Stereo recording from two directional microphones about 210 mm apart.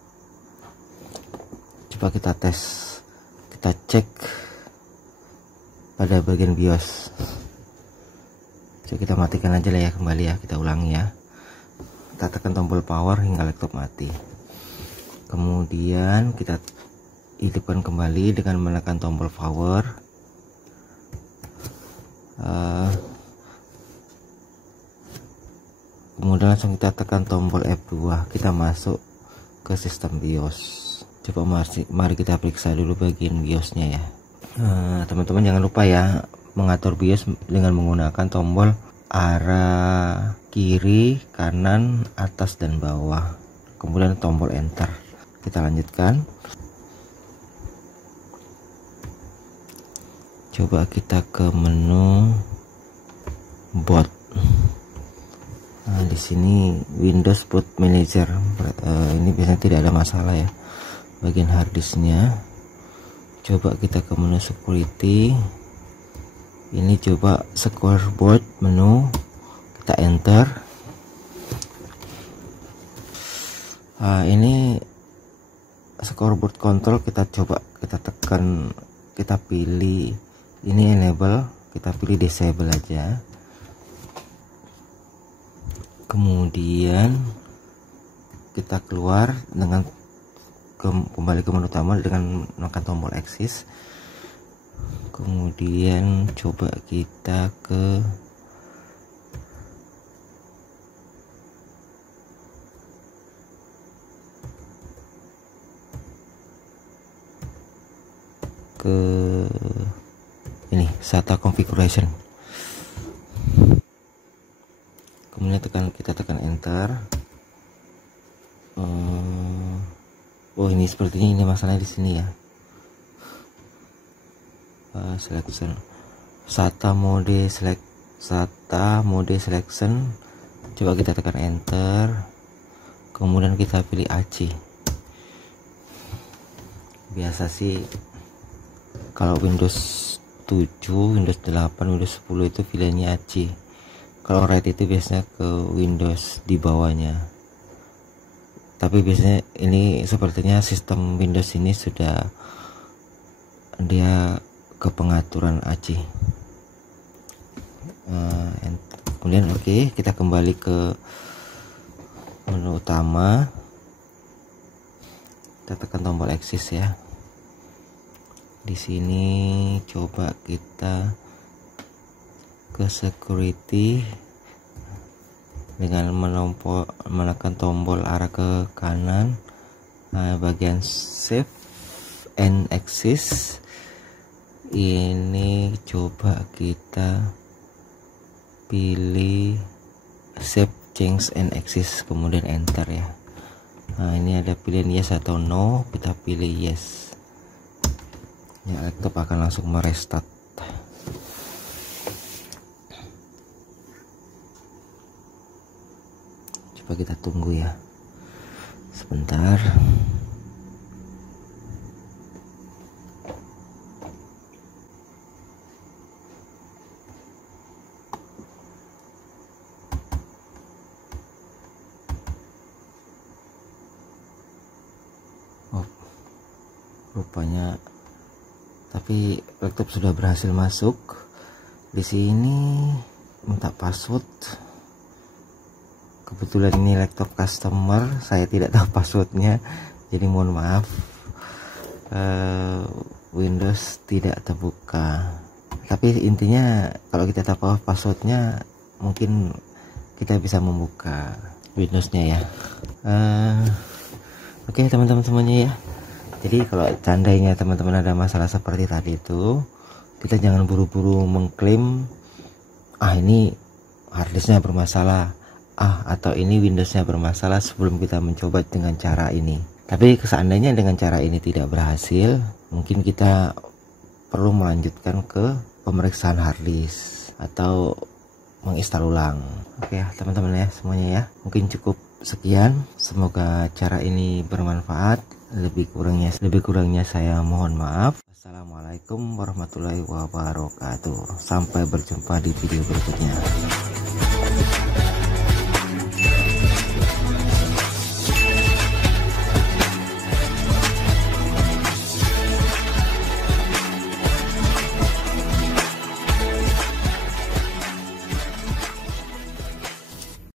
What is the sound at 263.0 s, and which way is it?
Speech, 15° left (ahead or behind).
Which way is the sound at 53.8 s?
30° left (ahead or behind).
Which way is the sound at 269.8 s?
Centre (ahead or behind).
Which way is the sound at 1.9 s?
20° left (ahead or behind).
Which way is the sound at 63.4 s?
25° left (ahead or behind).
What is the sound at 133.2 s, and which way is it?
Speech, 25° left (ahead or behind).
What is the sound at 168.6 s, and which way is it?
Speech, 35° left (ahead or behind).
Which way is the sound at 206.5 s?
20° left (ahead or behind).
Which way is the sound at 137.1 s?
10° left (ahead or behind).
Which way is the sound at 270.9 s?
20° left (ahead or behind).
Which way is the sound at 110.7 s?
35° left (ahead or behind).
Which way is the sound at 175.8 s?
25° left (ahead or behind).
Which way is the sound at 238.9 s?
10° left (ahead or behind).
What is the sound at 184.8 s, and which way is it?
Speech, 25° left (ahead or behind).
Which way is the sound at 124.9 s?
25° left (ahead or behind).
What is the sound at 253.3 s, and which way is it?
Speech, centre (ahead or behind).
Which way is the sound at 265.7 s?
20° left (ahead or behind).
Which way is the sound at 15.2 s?
15° left (ahead or behind).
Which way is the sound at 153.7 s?
25° left (ahead or behind).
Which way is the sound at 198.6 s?
20° left (ahead or behind).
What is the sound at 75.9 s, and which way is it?
Speech, 20° left (ahead or behind).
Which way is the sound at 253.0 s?
10° left (ahead or behind).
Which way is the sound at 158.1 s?
35° left (ahead or behind).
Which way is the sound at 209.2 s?
30° left (ahead or behind).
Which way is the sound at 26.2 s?
25° left (ahead or behind).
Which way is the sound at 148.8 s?
30° left (ahead or behind).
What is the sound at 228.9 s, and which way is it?
Speech, 20° left (ahead or behind).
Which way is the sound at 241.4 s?
15° left (ahead or behind).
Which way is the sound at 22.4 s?
20° left (ahead or behind).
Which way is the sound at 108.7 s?
30° left (ahead or behind).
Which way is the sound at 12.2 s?
15° left (ahead or behind).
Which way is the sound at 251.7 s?
25° left (ahead or behind).